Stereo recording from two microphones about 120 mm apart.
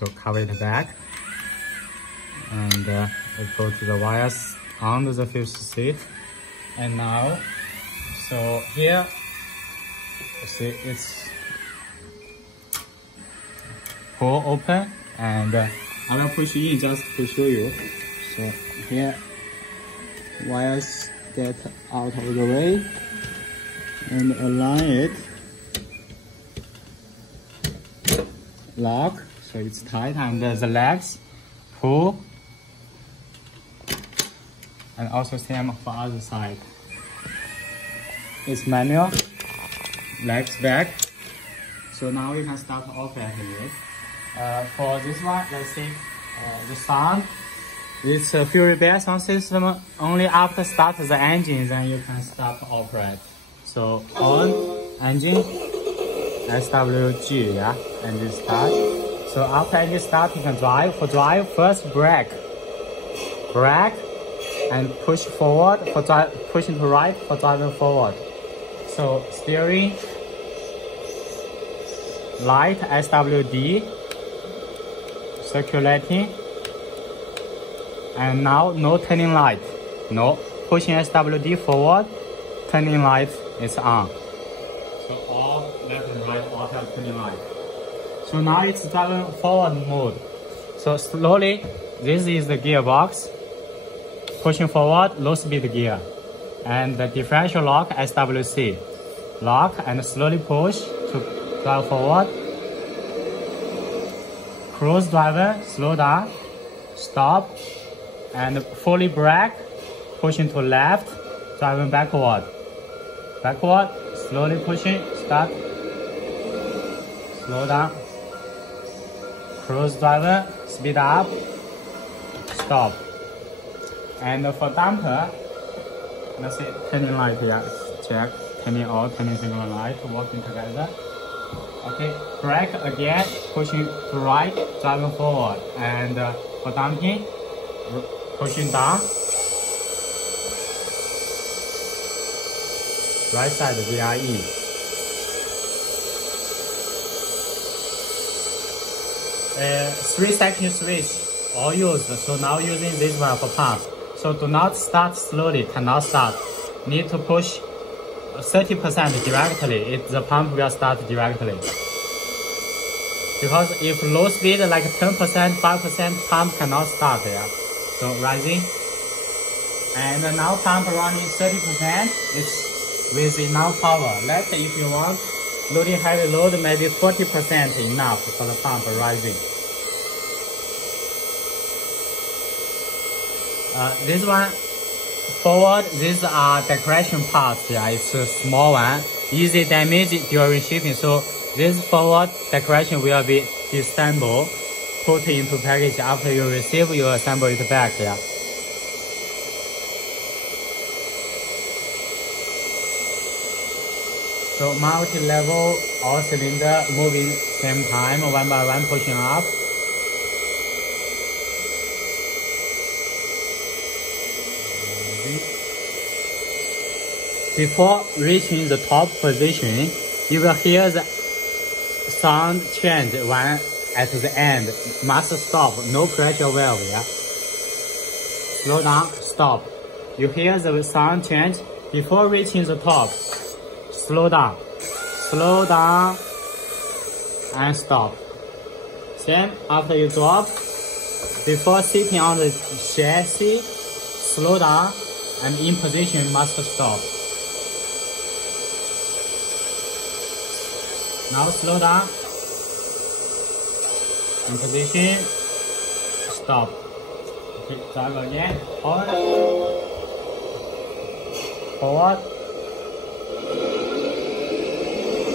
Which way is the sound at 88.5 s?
25° left (ahead or behind).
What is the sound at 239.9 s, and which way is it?
Speech, 30° left (ahead or behind).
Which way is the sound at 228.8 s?
25° left (ahead or behind).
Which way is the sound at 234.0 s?
25° left (ahead or behind).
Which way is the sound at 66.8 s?
40° left (ahead or behind).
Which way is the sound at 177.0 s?
30° left (ahead or behind).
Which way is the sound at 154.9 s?
10° left (ahead or behind).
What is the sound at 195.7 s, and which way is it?
Speech, 15° left (ahead or behind).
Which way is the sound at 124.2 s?
25° left (ahead or behind).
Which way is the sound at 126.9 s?
30° left (ahead or behind).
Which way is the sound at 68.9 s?
25° left (ahead or behind).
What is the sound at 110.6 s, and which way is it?
Speech, 15° left (ahead or behind).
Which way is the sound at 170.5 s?
25° right (ahead or behind).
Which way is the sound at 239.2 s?
50° left (ahead or behind).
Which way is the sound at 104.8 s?
Centre (ahead or behind).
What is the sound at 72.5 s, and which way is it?
Speech, 25° left (ahead or behind).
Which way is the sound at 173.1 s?
60° left (ahead or behind).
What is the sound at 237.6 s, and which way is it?
Speech, 35° left (ahead or behind).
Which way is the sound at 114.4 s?
10° left (ahead or behind).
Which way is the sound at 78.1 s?
15° left (ahead or behind).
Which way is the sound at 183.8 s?
20° left (ahead or behind).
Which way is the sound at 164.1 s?
Centre (ahead or behind).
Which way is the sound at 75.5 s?
15° left (ahead or behind).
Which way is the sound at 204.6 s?
25° left (ahead or behind).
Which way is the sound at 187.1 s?
30° left (ahead or behind).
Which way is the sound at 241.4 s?
25° left (ahead or behind).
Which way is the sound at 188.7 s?
5° left (ahead or behind).